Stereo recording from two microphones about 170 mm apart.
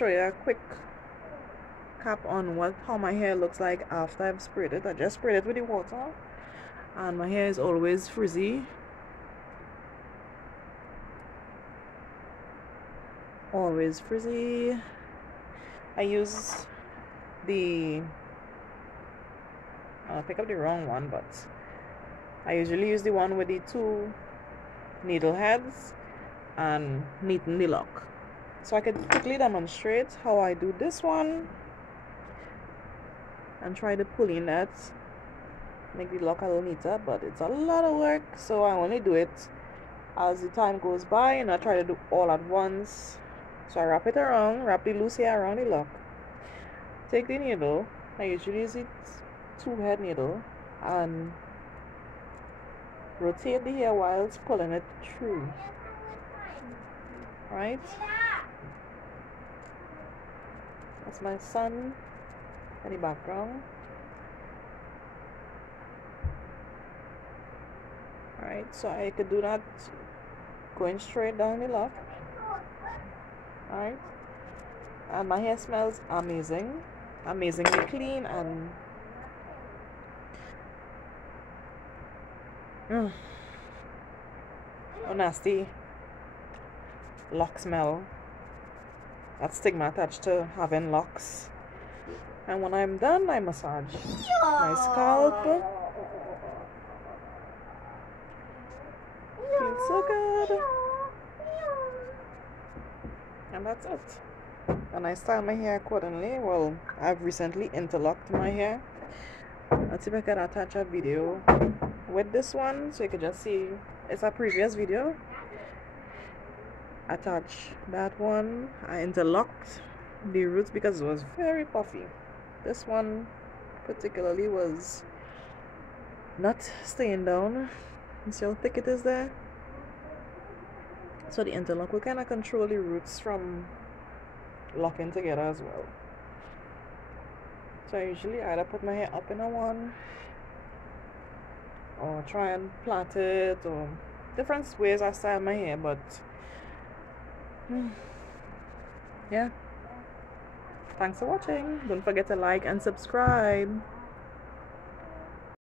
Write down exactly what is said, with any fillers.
show you a quick cap on what how my hair looks like after I've sprayed it. I just sprayed it with the water and my hair is always frizzy always frizzy. I use the I'll pick up the wrong one, but I usually use the one with the two needle heads and neaten the lock. So I can quickly demonstrate how I do this one and try to pull in that, make the lock a little neater, but it's a lot of work, so I only do it as the time goes by and I try to do all at once. So I wrap it around, wrap the loose hair around the lock, take the needle, I usually use it two head needle, and rotate the hair while it's pulling it through, right? That's my son in the background. Alright, so I could do that going straight down the lock. Alright, and my hair smells amazing, amazingly clean, and mm, a nasty lock smell. That stigma attached to having locks. And when I'm done, I massage my scalp. Feels so good. And that's it. And I style my hair accordingly. Well, I've recently interlocked my hair. Let's see if I can attach a video with this one so you can just see. It's a previous video. Attach that one. I interlocked the roots because it was very puffy. This one particularly was not staying down. You see how thick it is there? So the interlock will kind of control the roots from locking together as well. So I usually either put my hair up in a one or try and plait it, or different ways I style my hair, but yeah. Thanks for watching. Don't forget to like and subscribe.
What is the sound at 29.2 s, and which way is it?
Speech, 10° left (ahead or behind).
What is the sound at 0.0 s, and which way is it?
Speech, 5° left (ahead or behind).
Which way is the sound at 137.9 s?
5° right (ahead or behind).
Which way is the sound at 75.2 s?
10° left (ahead or behind).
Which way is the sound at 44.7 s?
5° left (ahead or behind).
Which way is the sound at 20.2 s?
Centre (ahead or behind).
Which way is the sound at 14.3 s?
5° left (ahead or behind).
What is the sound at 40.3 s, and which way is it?
A woman's voice, 20° left (ahead or behind).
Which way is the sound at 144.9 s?
5° left (ahead or behind).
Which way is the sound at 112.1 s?
5° left (ahead or behind).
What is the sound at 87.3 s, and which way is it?
A woman's voice, 5° left (ahead or behind).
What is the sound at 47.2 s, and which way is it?
Speech, centre (ahead or behind).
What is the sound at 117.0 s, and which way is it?
Speech, 5° left (ahead or behind).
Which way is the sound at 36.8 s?
5° left (ahead or behind).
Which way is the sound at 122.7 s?
Centre (ahead or behind).